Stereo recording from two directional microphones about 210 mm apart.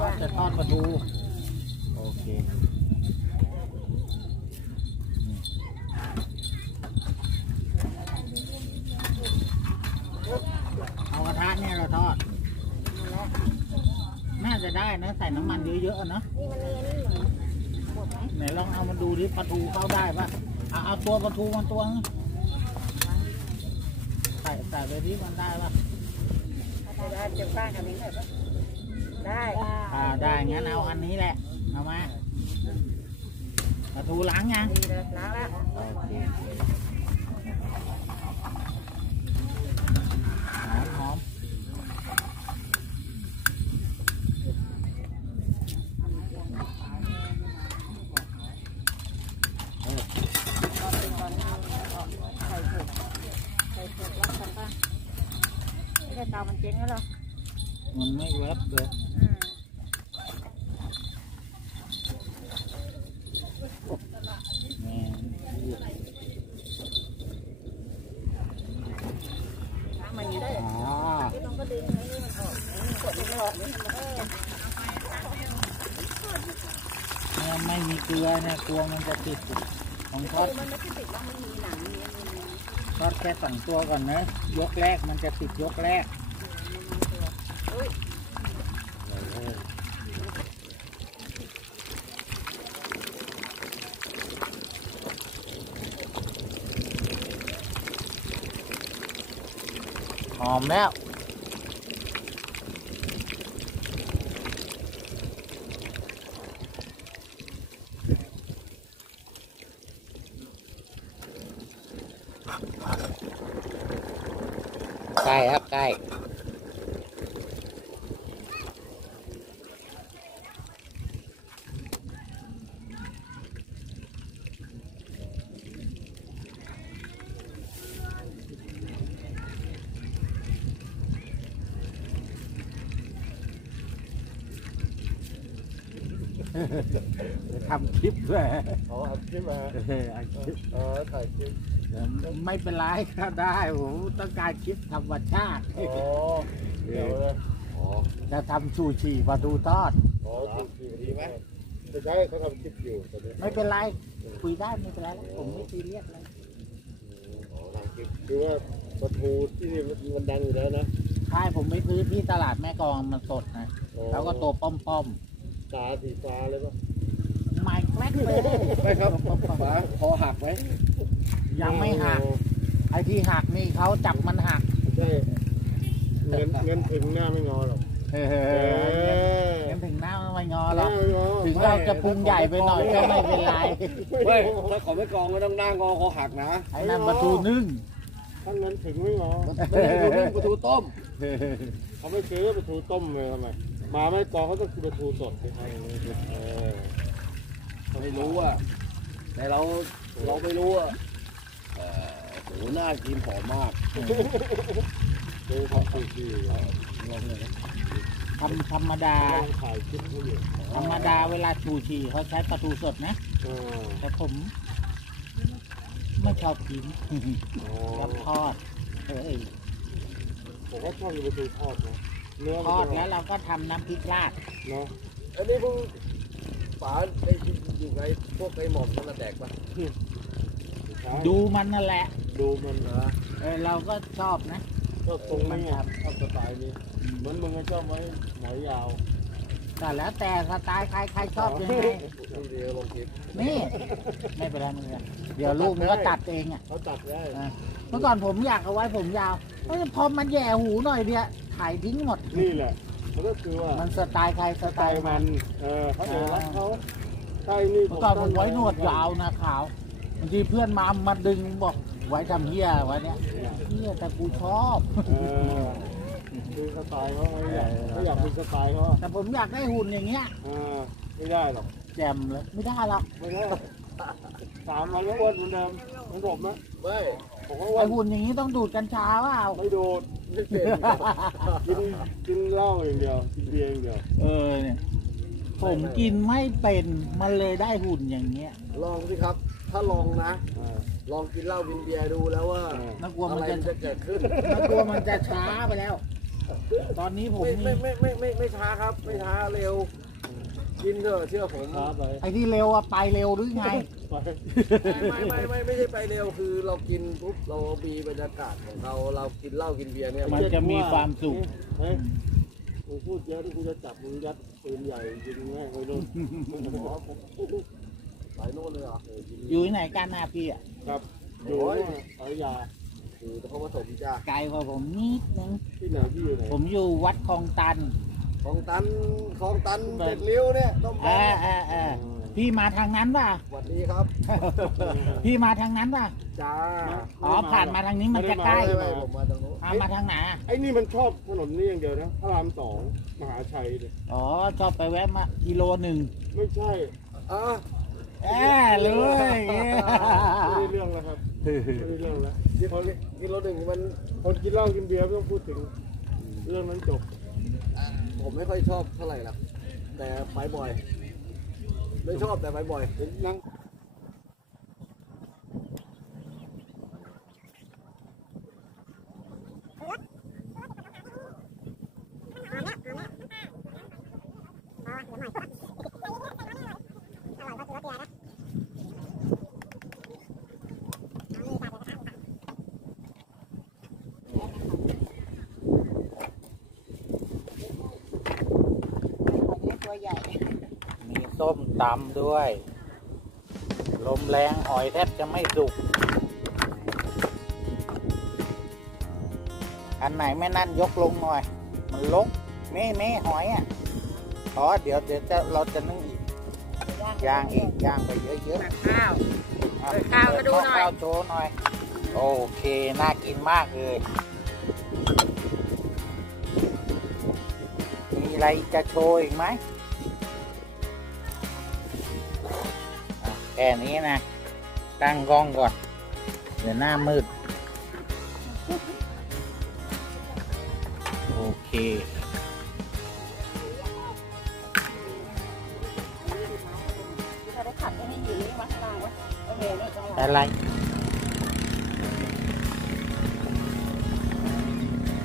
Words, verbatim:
จะทอดปลาทูโอเคเอากระทะเนี่ยเราทอดน่าจะได้นะใส่น้ำมันเยอะๆนะไหนลองเอามาดูดิปลาทูเข้าได้ปะเอาเอาตัวปลาทูมันตัวใส่ใส่ไปที่มันได้ปะได้เจ็บบ้านอันนี้เลยปะได้อ่าได้งั้นเอาอันนี้แหละเอามาปลาทูล้างยังล้างแล้วหอมเตามันเจ๊งแล้วหรอมันไม่แวบเลยมันอยู่ได้อ๋อน้องก็ดึงไอ้นี่มันออกมันกดไม่ออกนี่มันเออไม่มีเกลือเนี่ยกลัวมันจะติดของทอดมันไม่ติดแล้วมันมีหนังมีทอดแค่สองตัวก่อนนะยกแรกมันจะติดยกแรกหอมแล้วใกล้ครับใกล้ทำคลิปด้วยอ๋ออัดคลิปมาอัดคลิปอ๋อถ่ายคลิปไม่เป็นไรก็ได้ผมต้องการคลิปธรรมชาติอ๋อเดี๋ยวเลยอ๋อจะทำชูชีปลาทูทอดอ๋อชูชีดีไหมจะได้เขาทำคลิปอยู่ไม่เป็นไรคุยได้ไม่เป็นไรผมไม่ซีเรียสเลยอ๋อทำคลิปคือว่าปลาทูที่นี่มันดังอยู่แล้วนะใช่ผมไม่ซื้อที่ตลาดแม่กลองมันสดนะแล้วก็ตัวป้อมป้อมตาสีฟ้าเลยป่ะไม่แกล้งเลยไม่ครับฟ้าคอหักไหมยังไม่หักไอ้ที่หักนี่เขาจับมันหักใช่เงินเงินถึงหน้าไม่งอหรอกเงินถึงหน้าไม่งอหรอกถึงเราจะพุงใหญ่ไปหน่อยก็ไม่เป็นไรไม่ถ้าขอไม่กองก็ต้องหน้างอคอหักนะไอ้นั่นปลาทูนึ่งถ้าเงินถึงไม่งอปลาทูนึ่งปลาทูต้มเขาไม่ซื้อปลาทูต้มเลยทำไมมาไม่กองก็ต้องคือปลาทูสดใช่ไหมเออไม่รู้อ่ะแต่เราเราไม่รู้อ่ะเออโหน่ากินหอมมากดูความสุขดีทำธรรมดาธรรมดาเวลาชูชีเขาใช้ปลาทูสดนะแต่ผมไม่ชอบกินแล้วทอดเฮ้ยผมก็ชอบปลาทูทอดนะทอดแล้วเราก็ทำน้ำพริกราดเนาะอันนี้พวกฝาไอ้อยู่ไงพวกไอ้หม่อมนั่นแหละแตก ดูมันนั่นแหละดูมันเหรอเออเราก็ชอบนะชอบตรงมันครับชอบสไตล์นี้เหมือนมึงก็ชอบไว้หมอยยาวแต่แล้วแต่สไตล์ใครใครชอบยังไงนี่ไม่เป็นไรมึงเดี๋ยวลูกมันก็ตัดเองอ่ะเขาตัดได้เมื่อก่อนผมอยากเอาไว้ผมยาวพอมันแย่หูหน่อยเดียวถ่ายทิ้งหมดนี่แหละมันก็คือว่ามันสไตล์ใครสไตล์มันเออเขาเอรักเขาใช่นี่เมื่อก่อนผมไว้หนวดยาวนะขาวบางทีเพื่อนมามาดึงบอกไว้ทำเหี้ยไว้เนี้ยเหี้ยแต่กูชอบคือสไตล์เขาเขาอยากเป็นสไตล์เขาแต่ผมอยากได้หุ่นอย่างเงี้ยไม่ได้หรอกแจมเลยไม่ได้หรอกไม่ได้สามวันก็อ้วนเหมือนเดิมเหมือนผมนะไม่ไอหุ่นอย่างนี้ต้องดูดกัญชาเปล่าไม่ดูดไม่เป็นกินกินเหล้าอย่างเดียวกินเบียร์อย่างเดียวเออเนี่ยผมกินไม่เป็นมันเลยได้หุ่นอย่างเงี้ยลองสิครับถ้าลองนะลองกินเหล้ากินเบียร์ดูแล้วว่าน่ากลัวมันจะเกิดขึ้นน่ากลัวมันจะช้าไปแล้วตอนนี้ผมไม่ไม่ไม่ไม่ไม่ช้าครับไม่ช้าเร็วกินเถอะเชื่อผมไอ้ที่เร็วอะไปเร็วหรือไงไม่ไม่ไม่ไม่ใช่ไปเร็วคือเรากินปุ๊บเรามีบรรยากาศของเราเรากินเหล้ากินเบียร์เนี่ยมันจะมีความสุขกูพูดเยอะที่กูจะจับมึงยัดปืนใหญ่ยิงแม่งไปโน่นสายโน่นเลยเหรออยู่ที่ไหนกันนาพี่อ่ะครับอยู่สายยาอยู่นครปฐมจ้าไกลกว่าผมนิดนึงที่ไหนพี่อยู่ไหนผมอยู่วัดคลองตันคลองตันคลองตันเจ็ดริ้วเนี่ยต้องไปอ่าอ่าพี่มาทางนั้นป่ะสวัสดีครับพี่มาทางนั้นป่ะจ้าอ๋อผ่านมาทางนี้มันจะใกล้ผมมาทางโน้นมาทางไหนไอ้นี่มันชอบถนนนี้อย่างเดียวนะพระรามสองมหาชัยเลยอ๋อชอบไปแวะมากิโลหนึ่งไม่ใช่อ่ะแอบเลยไม่ได้เรื่องแล้วครับไม่ได้เรื่องแล้วกิโลหนึ่งมันคนกินเหล้ากินเบียร์ไม่ต้องพูดถึงเรื่องนั้นจบผมไม่ค่อยชอบเท่าไหร่หรอกแต่ไปบ่อยไม่ชอบแต่ไปบ่อยนั่งมีส้มตำด้วยลมแรงหอยแทบจะไม่สุกอันไหนไม่นั่นยกลงหน่อยมันลงเม่เม่หอยอ่ะอ๋อเดี๋ยวเดี๋ยวจะเราจะนึ่งอีกย่างอีกย่างไปเยอะๆข้าวข้าวมาดูหน่อยข้าวโชว์หน่อยโอเคน่ากินมากเลยมีอะไรจะโชว์อีกไหมแค่นี้นะตั้งกล้องก่อนเดี๋ยวหน้ามืดโอเคอะไร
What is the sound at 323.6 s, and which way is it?
Speech, 20° right (ahead or behind).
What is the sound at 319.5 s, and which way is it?
Speech, 30° left (ahead or behind).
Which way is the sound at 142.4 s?
20° left (ahead or behind).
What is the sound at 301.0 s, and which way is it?
Speech, 20° right (ahead or behind).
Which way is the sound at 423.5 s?
5° right (ahead or behind).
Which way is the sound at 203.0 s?
Centre (ahead or behind).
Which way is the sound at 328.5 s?
20° right (ahead or behind).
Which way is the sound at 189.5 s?
20° left (ahead or behind).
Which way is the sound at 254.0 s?
20° left (ahead or behind).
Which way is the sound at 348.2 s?
30° left (ahead or behind).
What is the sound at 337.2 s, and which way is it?
Speech, 30° left (ahead or behind).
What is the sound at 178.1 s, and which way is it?
Speech, 20° left (ahead or behind).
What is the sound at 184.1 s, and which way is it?
Speech, 35° right (ahead or behind).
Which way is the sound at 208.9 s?
35° left (ahead or behind).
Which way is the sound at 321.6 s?
20° right (ahead or behind).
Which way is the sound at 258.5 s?
25° left (ahead or behind).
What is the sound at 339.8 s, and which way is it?
Speech, 30° left (ahead or behind).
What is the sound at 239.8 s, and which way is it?
Speech, 20° left (ahead or behind).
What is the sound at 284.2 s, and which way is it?
Speech, 35° left (ahead or behind).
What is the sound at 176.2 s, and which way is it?
Speech, 35° right (ahead or behind).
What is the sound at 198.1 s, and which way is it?
Speech, 40° right (ahead or behind).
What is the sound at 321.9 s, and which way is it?
Speech, 30° right (ahead or behind).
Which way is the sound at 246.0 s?
20° left (ahead or behind).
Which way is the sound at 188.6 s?
35° right (ahead or behind).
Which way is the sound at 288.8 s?
20° right (ahead or behind).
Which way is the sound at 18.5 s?
35° left (ahead or behind).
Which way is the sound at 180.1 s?
20° left (ahead or behind).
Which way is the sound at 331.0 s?
30° left (ahead or behind).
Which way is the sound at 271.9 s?
20° left (ahead or behind).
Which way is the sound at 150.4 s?
40° right (ahead or behind).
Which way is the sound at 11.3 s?
40° left (ahead or behind).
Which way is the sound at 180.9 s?
35° right (ahead or behind).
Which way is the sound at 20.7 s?
30° left (ahead or behind).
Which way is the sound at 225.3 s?
20° right (ahead or behind).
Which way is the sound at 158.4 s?
35° right (ahead or behind).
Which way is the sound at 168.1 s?
35° right (ahead or behind).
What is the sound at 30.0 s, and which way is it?
Speech, 35° left (ahead or behind).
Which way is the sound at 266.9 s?
30° right (ahead or behind).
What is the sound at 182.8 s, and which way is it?
Speech, 35° right (ahead or behind).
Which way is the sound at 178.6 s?
35° right (ahead or behind).